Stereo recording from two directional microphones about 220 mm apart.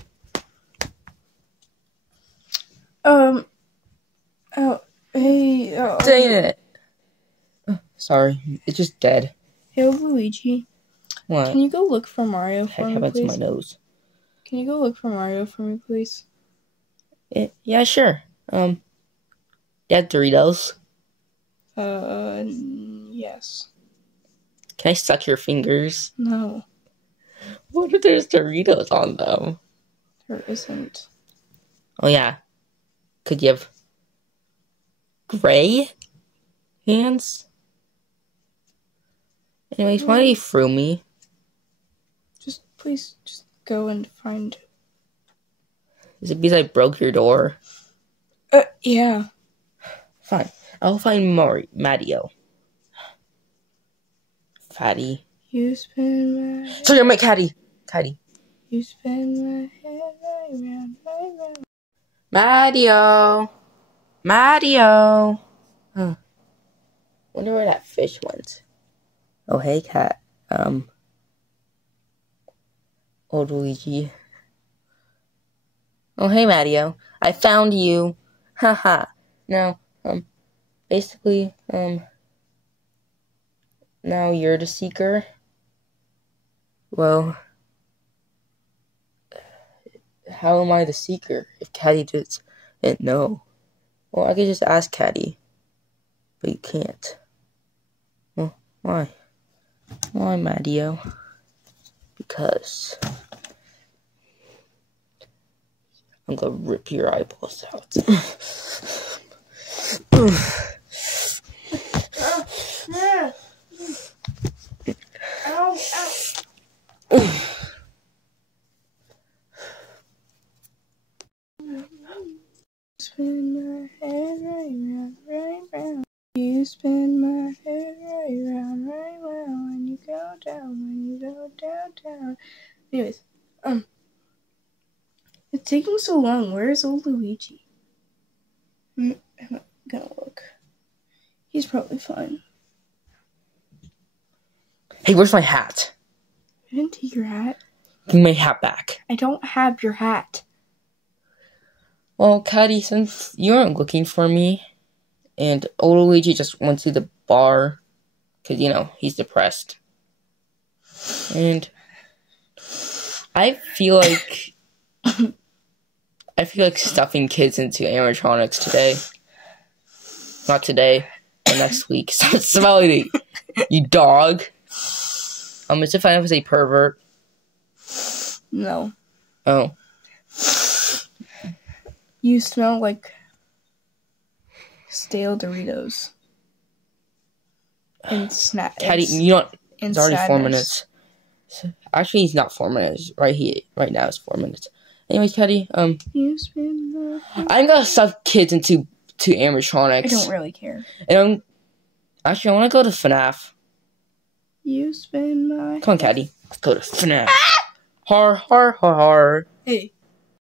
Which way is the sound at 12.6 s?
30° right (ahead or behind).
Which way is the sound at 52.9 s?
25° right (ahead or behind).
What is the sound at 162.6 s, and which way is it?
Snort, 5° right (ahead or behind).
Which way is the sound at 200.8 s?
30° right (ahead or behind).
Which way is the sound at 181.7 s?
10° left (ahead or behind).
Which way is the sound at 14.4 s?
25° left (ahead or behind).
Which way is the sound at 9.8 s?
35° left (ahead or behind).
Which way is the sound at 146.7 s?
5° left (ahead or behind).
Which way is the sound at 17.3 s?
35° right (ahead or behind).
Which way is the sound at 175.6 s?
40° right (ahead or behind).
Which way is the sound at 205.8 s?
30° right (ahead or behind).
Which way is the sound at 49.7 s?
40° right (ahead or behind).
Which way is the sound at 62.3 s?
20° right (ahead or behind).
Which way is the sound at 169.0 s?
10° right (ahead or behind).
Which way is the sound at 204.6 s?
5° right (ahead or behind).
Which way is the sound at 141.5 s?
25° right (ahead or behind).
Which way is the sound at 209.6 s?
10° left (ahead or behind).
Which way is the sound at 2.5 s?
15° left (ahead or behind).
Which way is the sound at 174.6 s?
5° right (ahead or behind).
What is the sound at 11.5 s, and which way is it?
Speech, 25° left (ahead or behind).